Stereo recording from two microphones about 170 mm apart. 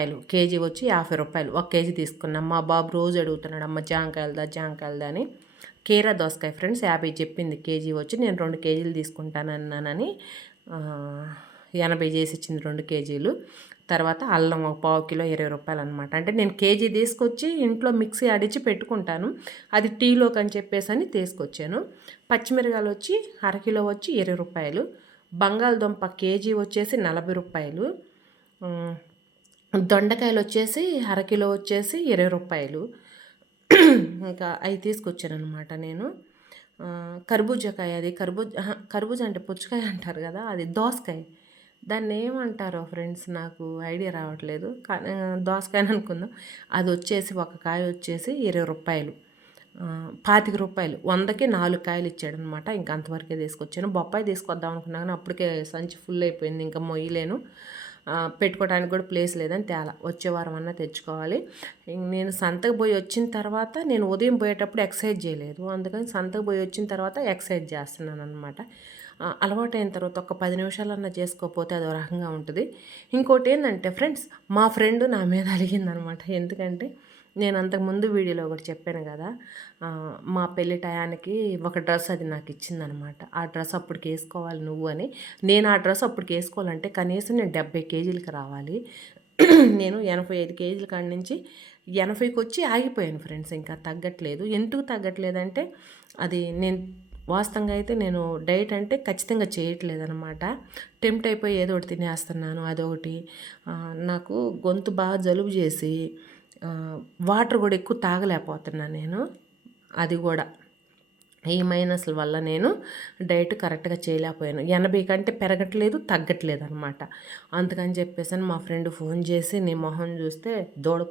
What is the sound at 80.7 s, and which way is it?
Speech, 20° right (ahead or behind).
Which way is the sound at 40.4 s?
20° right (ahead or behind).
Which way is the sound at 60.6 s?
20° right (ahead or behind).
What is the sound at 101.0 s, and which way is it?
Speech, 20° right (ahead or behind).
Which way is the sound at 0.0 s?
20° right (ahead or behind).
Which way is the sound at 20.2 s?
25° right (ahead or behind).